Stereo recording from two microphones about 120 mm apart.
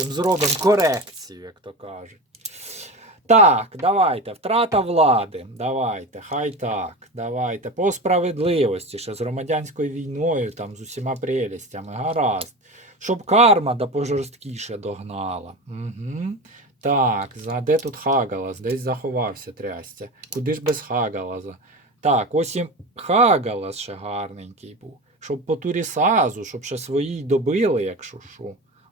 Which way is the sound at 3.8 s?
55° right (ahead or behind).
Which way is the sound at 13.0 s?
80° right.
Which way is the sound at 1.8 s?
60° right (ahead or behind).